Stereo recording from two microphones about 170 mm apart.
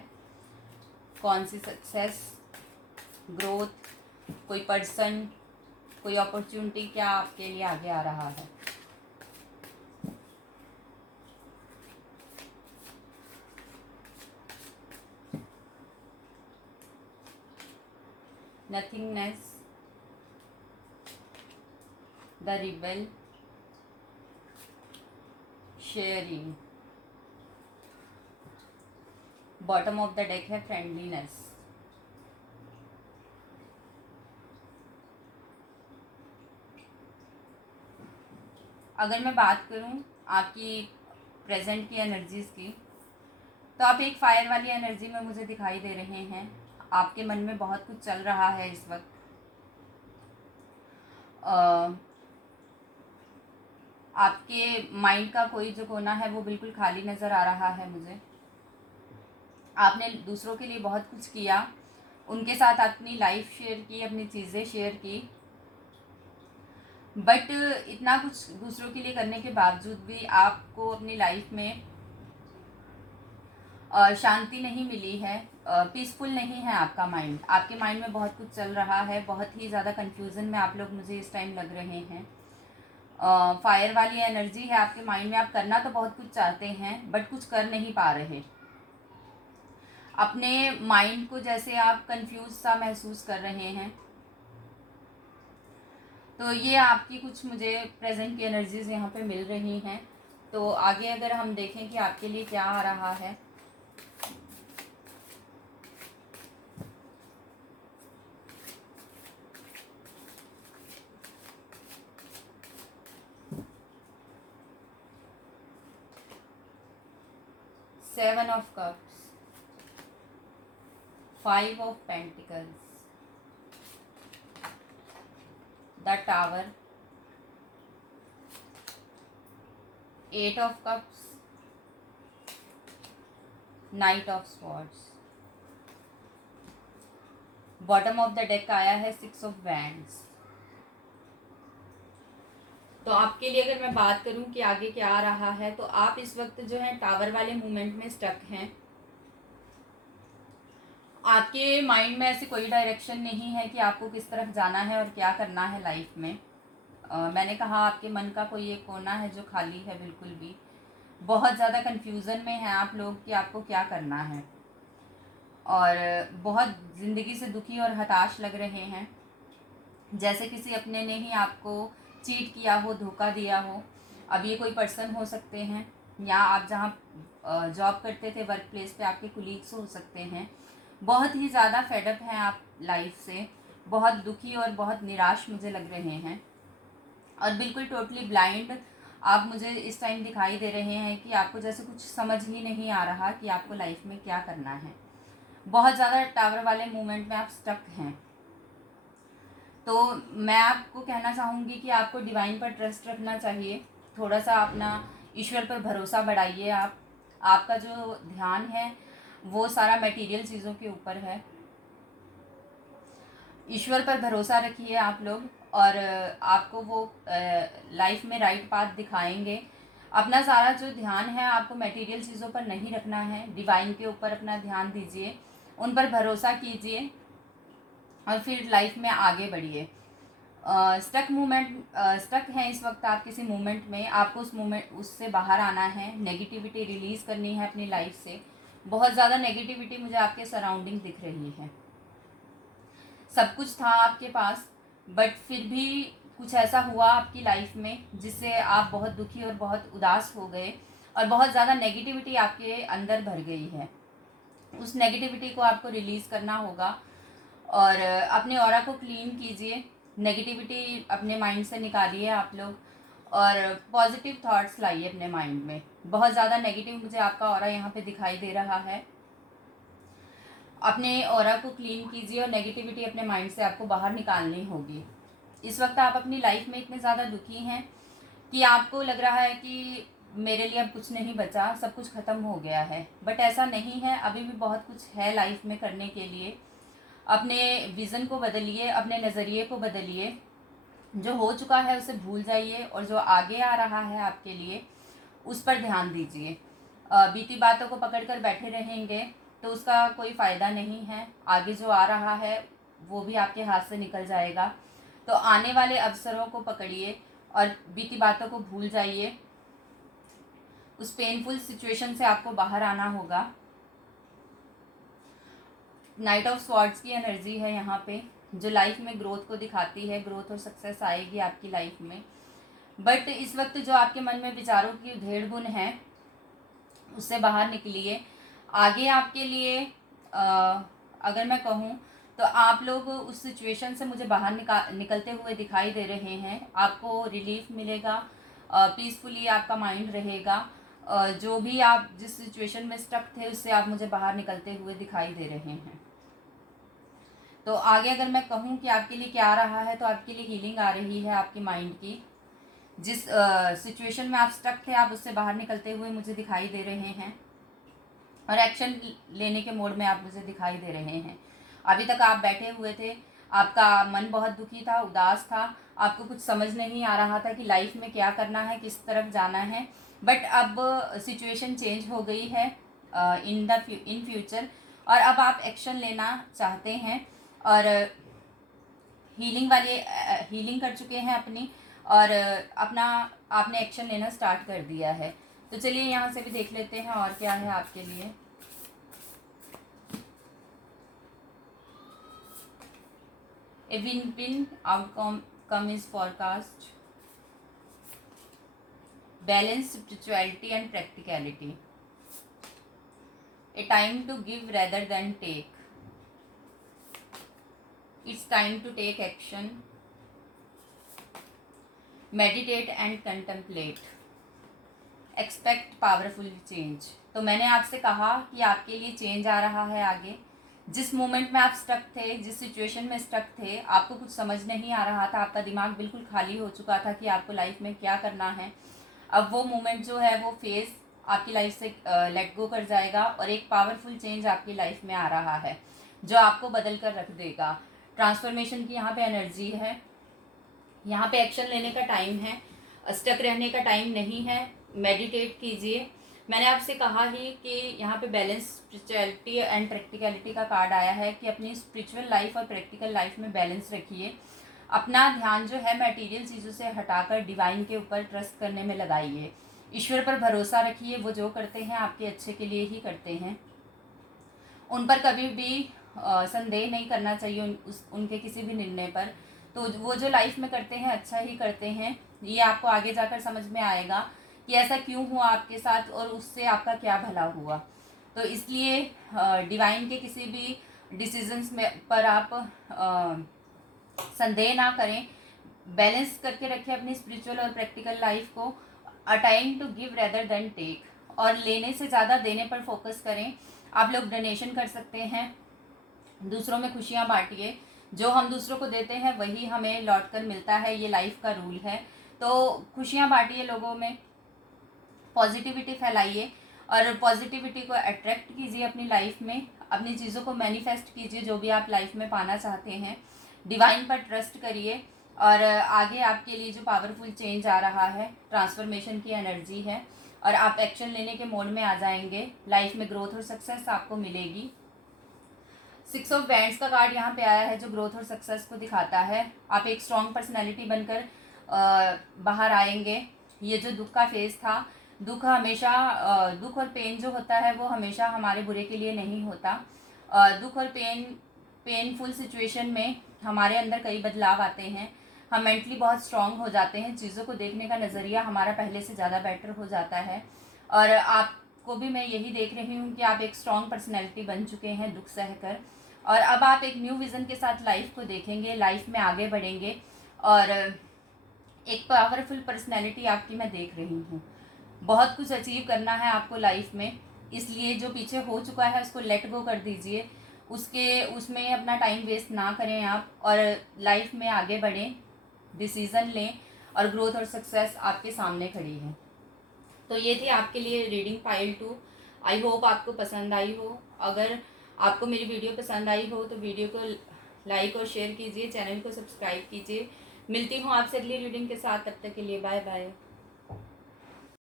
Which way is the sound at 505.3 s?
20° right (ahead or behind).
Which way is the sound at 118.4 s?
20° right (ahead or behind).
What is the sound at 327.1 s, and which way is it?
A woman's voice, 15° right (ahead or behind).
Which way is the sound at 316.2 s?
20° right (ahead or behind).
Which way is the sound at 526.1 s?
25° right (ahead or behind).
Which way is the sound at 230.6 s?
20° right (ahead or behind).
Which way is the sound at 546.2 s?
20° right (ahead or behind).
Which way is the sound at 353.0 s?
20° right (ahead or behind).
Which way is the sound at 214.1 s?
15° right (ahead or behind).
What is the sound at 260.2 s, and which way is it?
A woman's voice, 15° right (ahead or behind).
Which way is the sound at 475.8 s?
20° right (ahead or behind).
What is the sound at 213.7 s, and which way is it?
A woman's voice, 15° right (ahead or behind).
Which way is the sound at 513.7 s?
15° right (ahead or behind).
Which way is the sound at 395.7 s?
20° right (ahead or behind).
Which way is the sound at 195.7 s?
20° right (ahead or behind).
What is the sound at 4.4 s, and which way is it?
Speech, 20° right (ahead or behind).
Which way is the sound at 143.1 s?
40° right (ahead or behind).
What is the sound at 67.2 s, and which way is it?
A woman's voice, 20° right (ahead or behind).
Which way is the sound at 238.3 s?
25° right (ahead or behind).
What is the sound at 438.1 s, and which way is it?
A woman's voice, 20° right (ahead or behind).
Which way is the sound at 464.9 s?
20° right (ahead or behind).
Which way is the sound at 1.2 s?
20° right (ahead or behind).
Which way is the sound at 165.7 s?
20° right (ahead or behind).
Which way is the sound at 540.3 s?
20° right (ahead or behind).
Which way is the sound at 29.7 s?
20° right (ahead or behind).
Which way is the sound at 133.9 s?
20° right (ahead or behind).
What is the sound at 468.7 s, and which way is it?
A woman's voice, 20° right (ahead or behind).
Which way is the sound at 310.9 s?
20° right (ahead or behind).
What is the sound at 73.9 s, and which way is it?
A woman's voice, 15° right (ahead or behind).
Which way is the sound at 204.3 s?
20° right (ahead or behind).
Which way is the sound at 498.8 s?
20° right (ahead or behind).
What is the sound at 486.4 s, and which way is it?
A woman's voice, 20° right (ahead or behind).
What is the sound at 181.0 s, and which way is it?
A woman's voice, 20° right (ahead or behind).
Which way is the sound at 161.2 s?
20° right (ahead or behind).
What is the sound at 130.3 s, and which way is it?
Speech, 20° right (ahead or behind).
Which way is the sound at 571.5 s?
20° right (ahead or behind).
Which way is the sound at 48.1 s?
20° right (ahead or behind).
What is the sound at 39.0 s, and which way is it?
A woman's voice, 15° right (ahead or behind).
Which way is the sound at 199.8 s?
20° right (ahead or behind).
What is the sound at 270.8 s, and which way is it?
A woman's voice, 20° right (ahead or behind).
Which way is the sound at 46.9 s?
20° right (ahead or behind).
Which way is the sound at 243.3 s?
15° right (ahead or behind).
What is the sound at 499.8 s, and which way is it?
A woman's voice, 20° right (ahead or behind).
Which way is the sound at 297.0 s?
20° right (ahead or behind).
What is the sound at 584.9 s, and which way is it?
A woman's voice, 40° right (ahead or behind).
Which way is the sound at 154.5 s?
20° right (ahead or behind).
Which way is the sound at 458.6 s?
20° right (ahead or behind).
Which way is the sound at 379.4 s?
20° right (ahead or behind).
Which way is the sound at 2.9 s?
10° right (ahead or behind).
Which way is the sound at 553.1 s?
20° right (ahead or behind).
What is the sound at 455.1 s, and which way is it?
A woman's voice, 20° right (ahead or behind).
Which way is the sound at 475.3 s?
20° right (ahead or behind).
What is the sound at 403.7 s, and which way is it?
Speech, 20° right (ahead or behind).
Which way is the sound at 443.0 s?
40° right (ahead or behind).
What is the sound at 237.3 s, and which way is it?
A woman's voice, 20° right (ahead or behind).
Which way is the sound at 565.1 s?
20° right (ahead or behind).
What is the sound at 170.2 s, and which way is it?
A woman's voice, 20° right (ahead or behind).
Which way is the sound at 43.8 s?
20° right (ahead or behind).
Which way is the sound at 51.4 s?
20° right (ahead or behind).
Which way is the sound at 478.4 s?
20° right (ahead or behind).